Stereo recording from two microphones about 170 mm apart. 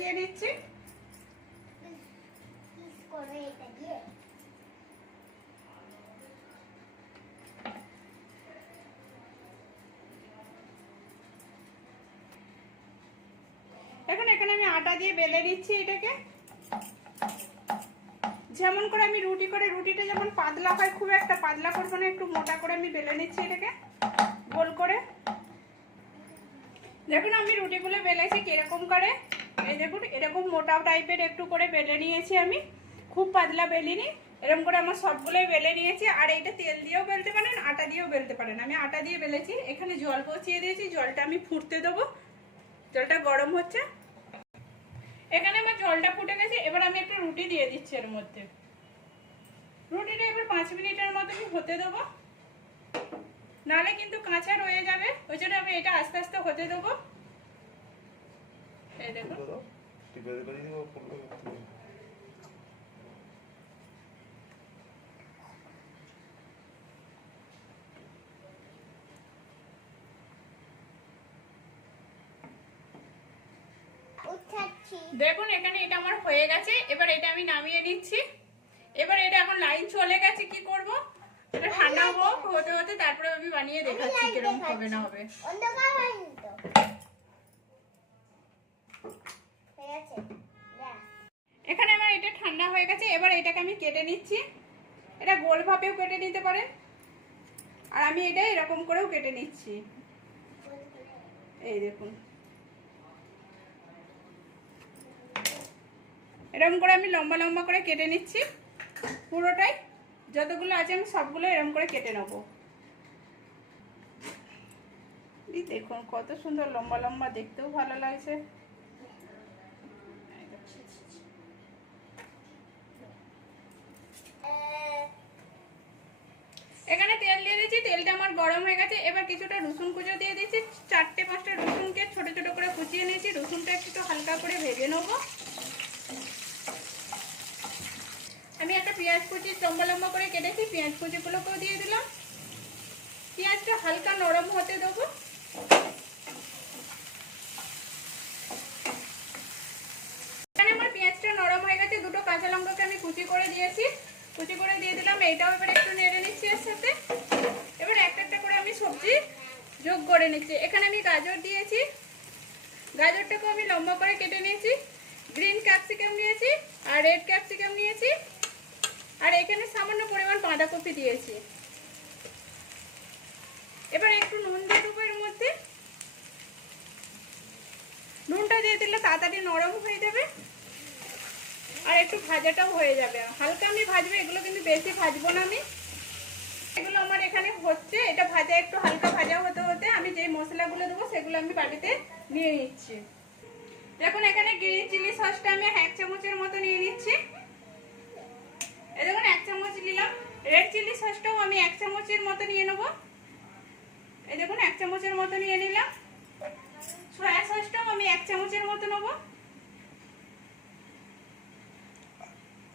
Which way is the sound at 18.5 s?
20° left (ahead or behind).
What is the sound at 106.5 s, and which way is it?
A woman's voice, 55° right (ahead or behind).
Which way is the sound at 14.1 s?
25° left (ahead or behind).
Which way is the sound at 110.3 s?
60° right (ahead or behind).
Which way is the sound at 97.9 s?
55° right (ahead or behind).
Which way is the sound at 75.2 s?
40° left (ahead or behind).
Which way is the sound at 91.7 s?
55° right (ahead or behind).